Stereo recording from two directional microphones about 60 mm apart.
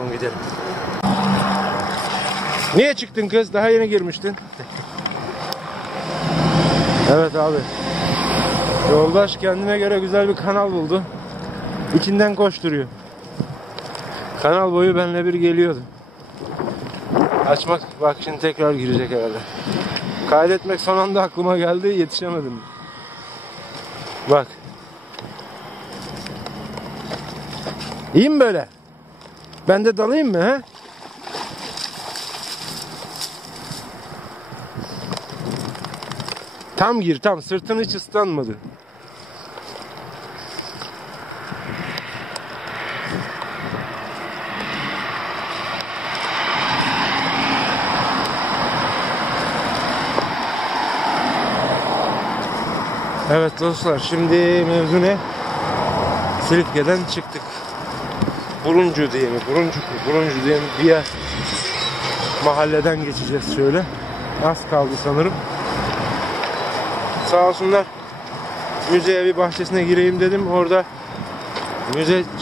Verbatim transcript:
Gidelim. Niye çıktın kız? Daha yeni girmiştin. Evet abi. Yoldaş kendine göre güzel bir kanal buldu. İçinden koşturuyor. Kanal boyu benimle bir geliyordu. Açmak, bak şimdi tekrar girecek herhalde. Kaydetmek son anda aklıma geldi, yetişemedim. Bak. İyi mi böyle? Ben de dalayım mı he? Tam gir, tam. Sırtın hiç ıslanmadı. Evet dostlar, şimdi mevzu ne? Silifke'den çıktık. Buruncu diye mi? Buruncu mu? Buruncu diye mi? Bir yer. Mahalleden geçeceğiz şöyle. Az kaldı sanırım. Sağ olsunlar. Müzeye bir bahçesine gireyim dedim. Orada müze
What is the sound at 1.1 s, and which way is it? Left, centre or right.
Vehicle, left.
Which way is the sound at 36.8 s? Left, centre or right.
Right.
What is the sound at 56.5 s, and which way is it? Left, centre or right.
Speech, centre.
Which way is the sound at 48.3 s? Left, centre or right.
Right.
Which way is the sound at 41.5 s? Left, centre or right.
Centre.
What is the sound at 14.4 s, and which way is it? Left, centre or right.
Speech, right.